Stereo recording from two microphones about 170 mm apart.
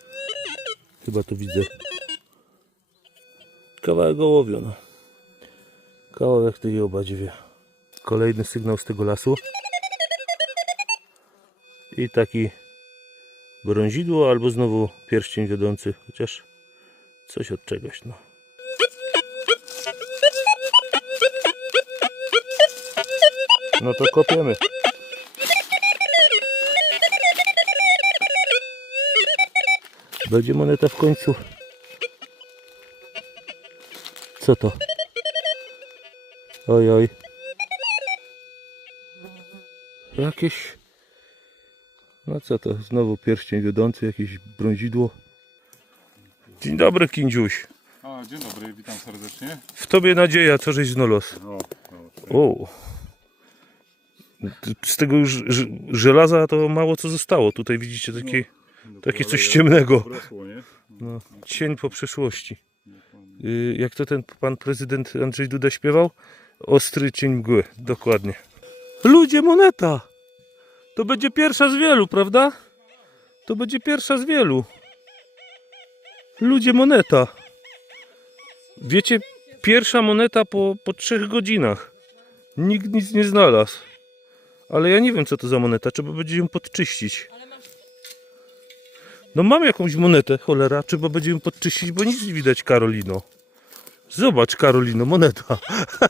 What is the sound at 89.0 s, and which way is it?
Speech, 10° left (ahead or behind).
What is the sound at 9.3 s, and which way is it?
Music, 60° right (ahead or behind).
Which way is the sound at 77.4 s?
75° left (ahead or behind).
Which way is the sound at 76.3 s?
20° left (ahead or behind).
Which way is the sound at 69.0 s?
20° left (ahead or behind).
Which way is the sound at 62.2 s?
35° left (ahead or behind).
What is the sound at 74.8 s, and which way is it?
Music, 75° left (ahead or behind).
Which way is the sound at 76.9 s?
25° left (ahead or behind).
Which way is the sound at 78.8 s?
30° left (ahead or behind).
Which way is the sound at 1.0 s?
55° right (ahead or behind).